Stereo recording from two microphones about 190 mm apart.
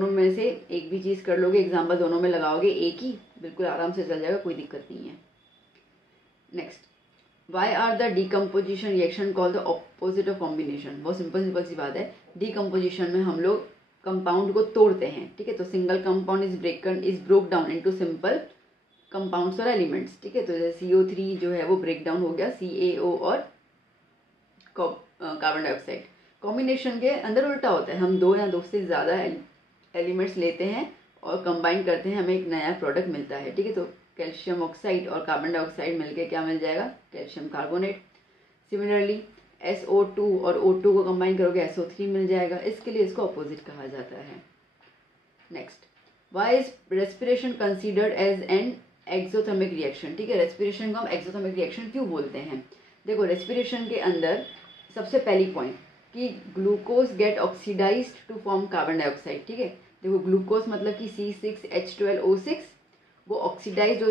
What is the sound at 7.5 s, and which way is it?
Speech, 5° left (ahead or behind).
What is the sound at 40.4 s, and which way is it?
A woman's voice, 5° left (ahead or behind).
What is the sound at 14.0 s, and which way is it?
Speech, 10° left (ahead or behind).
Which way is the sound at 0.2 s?
5° left (ahead or behind).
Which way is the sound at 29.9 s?
5° left (ahead or behind).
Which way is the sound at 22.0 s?
5° left (ahead or behind).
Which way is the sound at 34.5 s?
5° left (ahead or behind).